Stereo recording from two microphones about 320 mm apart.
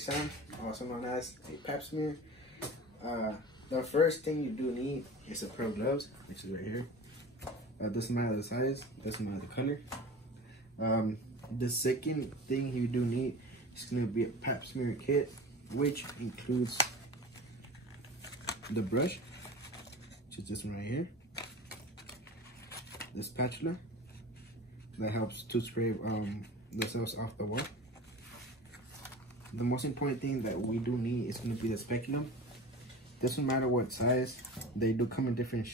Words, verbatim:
also known as a pap smear. Uh, the first thing you do need is a pair of gloves, which is right here. Uh, doesn't matter the size, doesn't matter the color. Um, the second thing you do need is going to be a pap smear kit, which includes the brush, which is this one right here. The spatula that helps to scrape um, the cells off the wall. The most important thing that we do need is going to be the speculum. Doesn't matter what size, they do come in different shapes.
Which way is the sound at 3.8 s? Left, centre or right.
Centre.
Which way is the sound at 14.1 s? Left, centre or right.
Left.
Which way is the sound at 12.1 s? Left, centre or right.
Left.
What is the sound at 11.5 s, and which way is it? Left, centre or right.
Speech, left.